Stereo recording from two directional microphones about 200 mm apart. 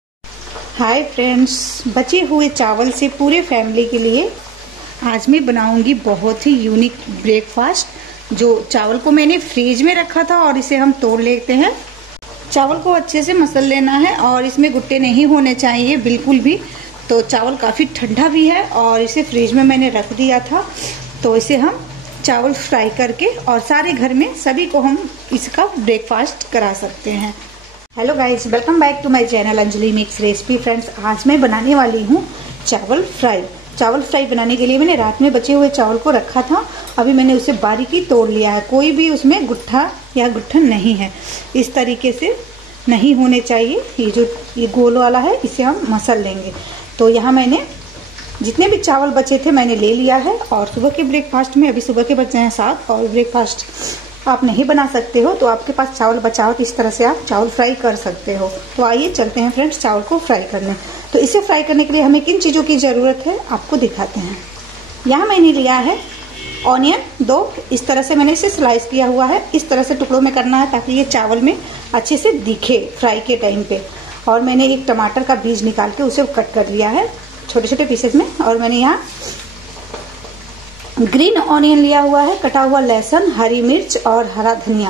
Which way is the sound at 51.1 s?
40° right (ahead or behind).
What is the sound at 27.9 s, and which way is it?
A woman's voice, 15° right (ahead or behind).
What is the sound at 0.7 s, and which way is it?
Speech, 20° right (ahead or behind).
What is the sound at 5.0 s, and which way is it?
A woman's voice, 50° right (ahead or behind).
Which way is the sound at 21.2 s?
50° right (ahead or behind).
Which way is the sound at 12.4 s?
30° right (ahead or behind).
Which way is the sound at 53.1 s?
25° right (ahead or behind).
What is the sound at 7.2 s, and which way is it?
A woman's voice, 45° right (ahead or behind).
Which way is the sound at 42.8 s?
35° right (ahead or behind).